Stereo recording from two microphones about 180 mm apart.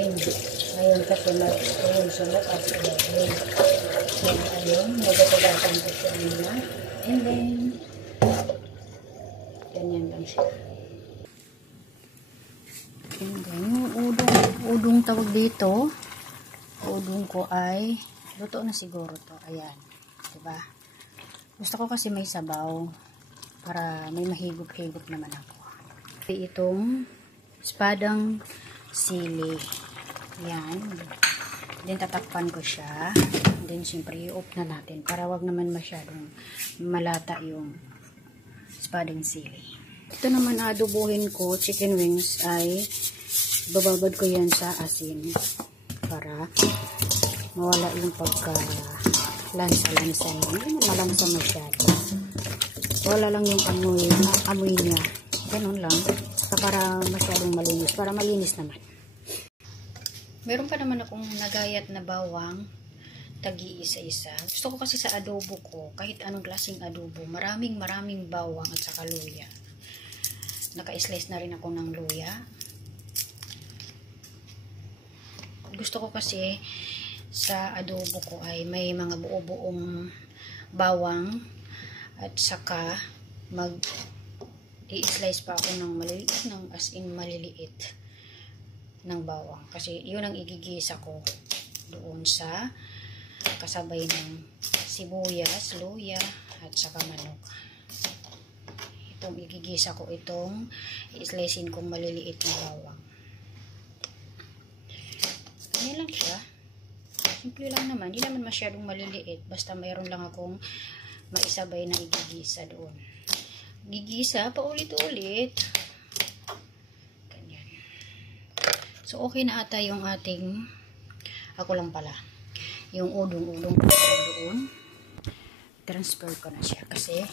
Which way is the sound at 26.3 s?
5° left (ahead or behind).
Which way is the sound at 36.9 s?
5° left (ahead or behind).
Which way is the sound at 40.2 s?
15° left (ahead or behind).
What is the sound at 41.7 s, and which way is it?
Speech, 5° left (ahead or behind).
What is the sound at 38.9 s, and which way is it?
Speech, 5° left (ahead or behind).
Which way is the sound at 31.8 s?
Centre (ahead or behind).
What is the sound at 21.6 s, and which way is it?
Speech, 15° left (ahead or behind).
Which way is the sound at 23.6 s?
15° left (ahead or behind).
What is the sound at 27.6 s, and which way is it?
Speech, 10° left (ahead or behind).